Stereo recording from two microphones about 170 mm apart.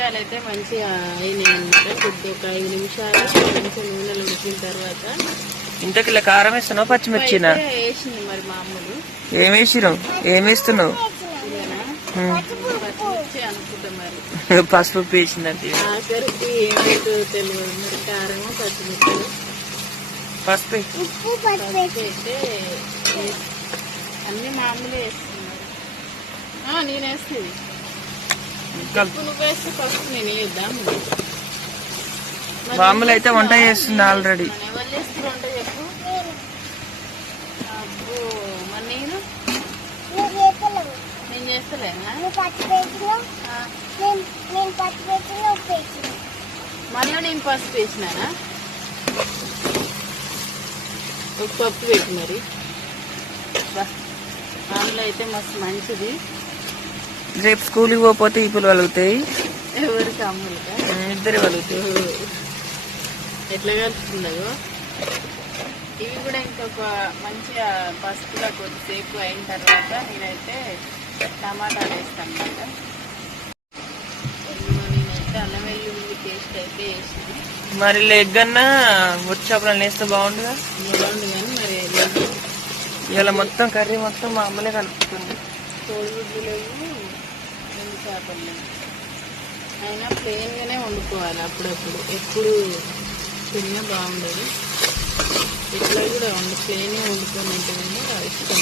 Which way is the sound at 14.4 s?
15° left (ahead or behind).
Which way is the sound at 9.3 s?
15° left (ahead or behind).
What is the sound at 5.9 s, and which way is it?
Speech, centre (ahead or behind).